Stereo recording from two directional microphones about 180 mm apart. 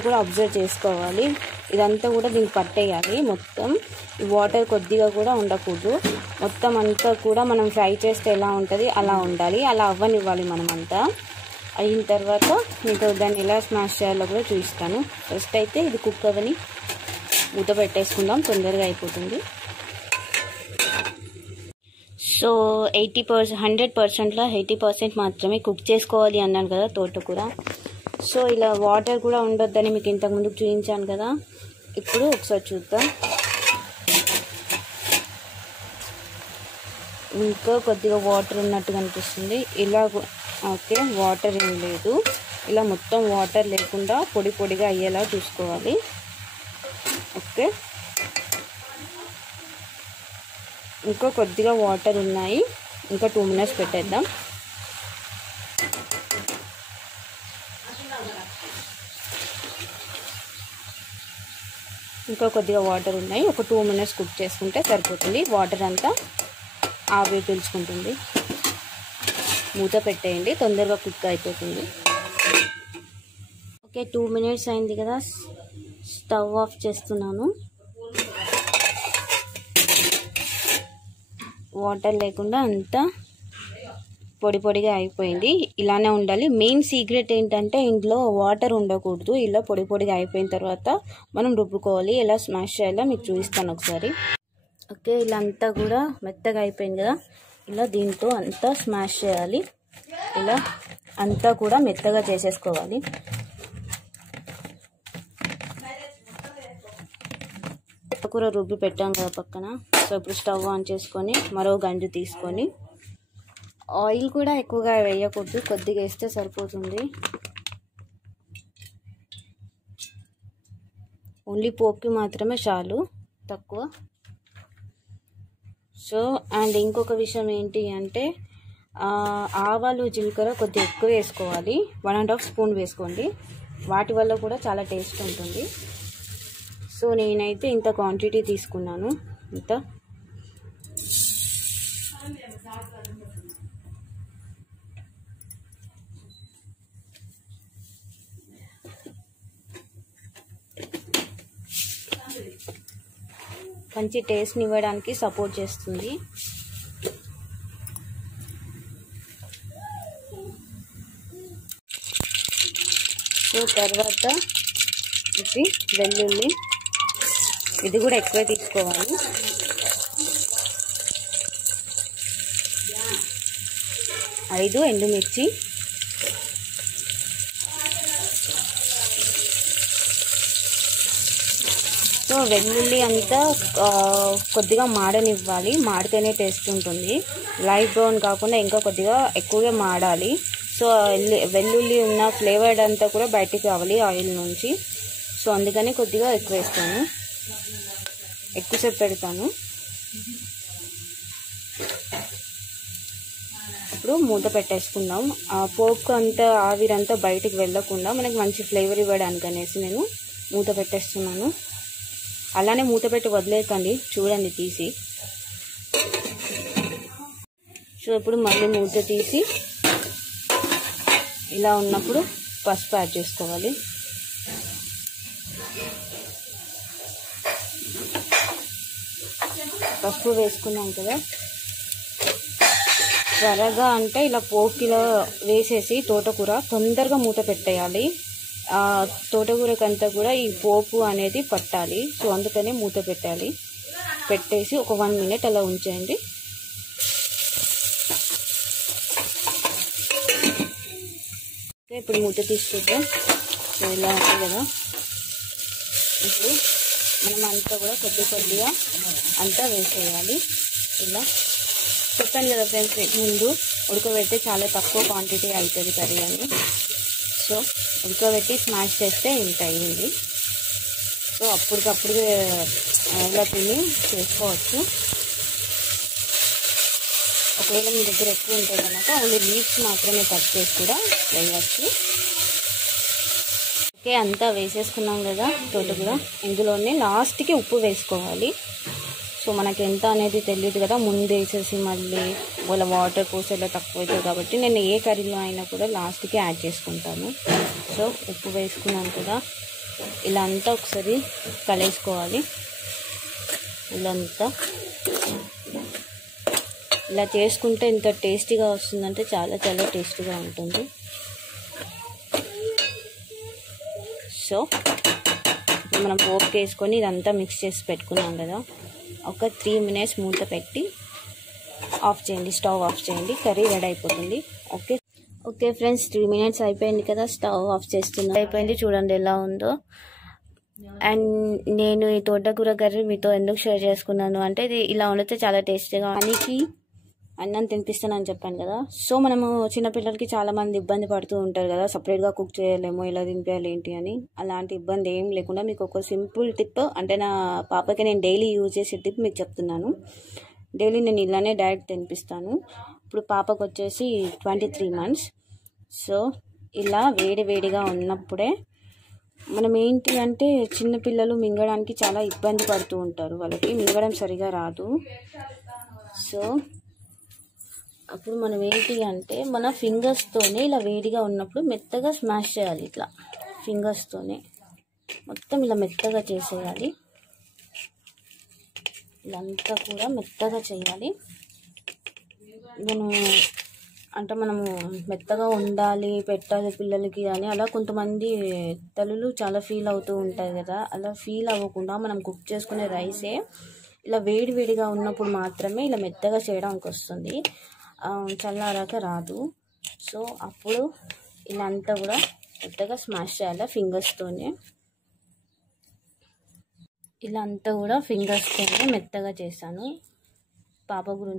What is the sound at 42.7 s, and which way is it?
Stir, 5° right (ahead or behind).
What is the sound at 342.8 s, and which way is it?
Speech, 5° right (ahead or behind).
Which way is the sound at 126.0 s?
Centre (ahead or behind).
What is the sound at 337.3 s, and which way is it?
Speech, 5° right (ahead or behind).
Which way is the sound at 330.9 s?
5° right (ahead or behind).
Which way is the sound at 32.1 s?
Centre (ahead or behind).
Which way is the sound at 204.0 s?
5° right (ahead or behind).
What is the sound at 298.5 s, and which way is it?
Stir, 10° left (ahead or behind).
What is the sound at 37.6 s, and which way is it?
Stir, centre (ahead or behind).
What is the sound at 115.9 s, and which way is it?
Speech, 25° left (ahead or behind).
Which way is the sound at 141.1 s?
10° left (ahead or behind).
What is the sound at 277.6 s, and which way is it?
Speech, centre (ahead or behind).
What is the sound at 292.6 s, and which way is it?
Speech, 5° right (ahead or behind).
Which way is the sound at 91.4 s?
Centre (ahead or behind).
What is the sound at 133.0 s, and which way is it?
Speech, 15° right (ahead or behind).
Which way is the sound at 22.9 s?
10° right (ahead or behind).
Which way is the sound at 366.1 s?
10° right (ahead or behind).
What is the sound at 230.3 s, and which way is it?
Speech, 15° left (ahead or behind).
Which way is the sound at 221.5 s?
5° left (ahead or behind).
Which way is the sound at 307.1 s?
5° right (ahead or behind).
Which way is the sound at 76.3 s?
5° right (ahead or behind).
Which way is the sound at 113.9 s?
30° left (ahead or behind).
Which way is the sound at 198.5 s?
5° left (ahead or behind).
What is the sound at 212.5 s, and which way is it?
Speech, centre (ahead or behind).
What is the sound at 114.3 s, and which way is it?
Speech, 25° left (ahead or behind).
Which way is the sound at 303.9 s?
Centre (ahead or behind).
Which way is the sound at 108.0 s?
Centre (ahead or behind).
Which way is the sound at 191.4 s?
10° right (ahead or behind).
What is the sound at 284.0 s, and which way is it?
Speech, centre (ahead or behind).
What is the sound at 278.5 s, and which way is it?
Speech, 10° right (ahead or behind).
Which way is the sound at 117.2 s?
55° left (ahead or behind).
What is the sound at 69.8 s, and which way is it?
A woman's voice, centre (ahead or behind).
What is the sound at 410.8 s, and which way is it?
A woman's voice, 5° right (ahead or behind).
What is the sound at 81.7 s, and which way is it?
A woman's voice, centre (ahead or behind).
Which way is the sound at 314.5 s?
5° right (ahead or behind).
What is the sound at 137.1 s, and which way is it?
A woman's voice, 10° right (ahead or behind).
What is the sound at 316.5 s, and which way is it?
Speech, 5° right (ahead or behind).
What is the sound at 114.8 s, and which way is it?
Speech, 10° left (ahead or behind).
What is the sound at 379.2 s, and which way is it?
Speech, 15° right (ahead or behind).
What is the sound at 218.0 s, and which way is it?
Speech, 5° left (ahead or behind).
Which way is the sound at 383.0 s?
15° right (ahead or behind).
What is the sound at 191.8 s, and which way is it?
Speech, centre (ahead or behind).